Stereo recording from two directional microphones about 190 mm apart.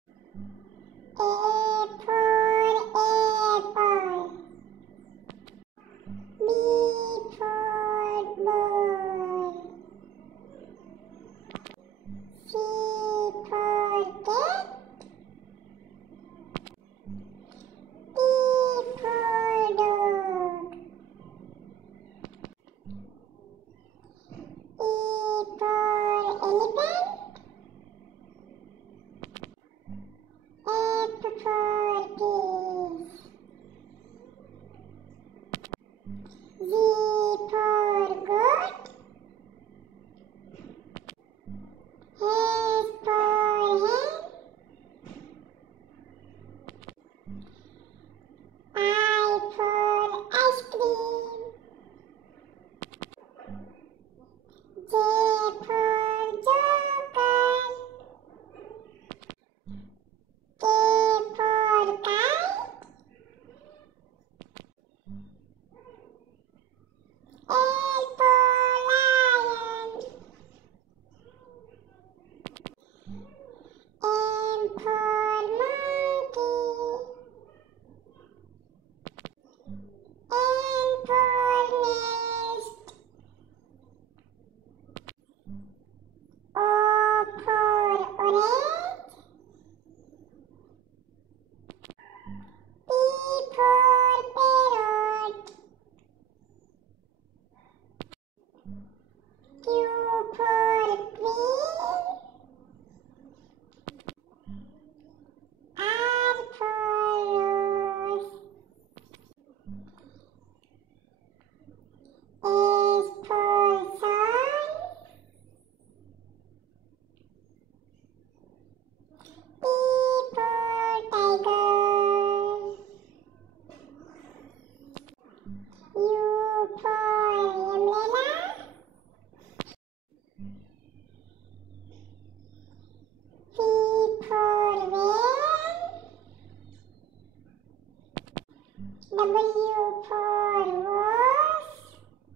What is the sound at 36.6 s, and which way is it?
Child singing, 15° right (ahead or behind).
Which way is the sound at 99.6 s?
15° right (ahead or behind).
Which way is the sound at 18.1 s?
15° right (ahead or behind).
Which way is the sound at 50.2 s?
15° right (ahead or behind).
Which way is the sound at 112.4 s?
15° right (ahead or behind).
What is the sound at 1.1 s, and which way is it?
Child singing, 15° right (ahead or behind).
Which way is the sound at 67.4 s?
15° right (ahead or behind).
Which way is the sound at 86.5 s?
15° right (ahead or behind).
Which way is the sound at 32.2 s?
15° right (ahead or behind).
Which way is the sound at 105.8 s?
15° right (ahead or behind).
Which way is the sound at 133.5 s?
10° right (ahead or behind).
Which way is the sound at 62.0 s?
15° right (ahead or behind).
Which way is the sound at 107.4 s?
15° right (ahead or behind).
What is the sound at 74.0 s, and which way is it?
Child singing, 15° right (ahead or behind).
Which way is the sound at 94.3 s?
15° right (ahead or behind).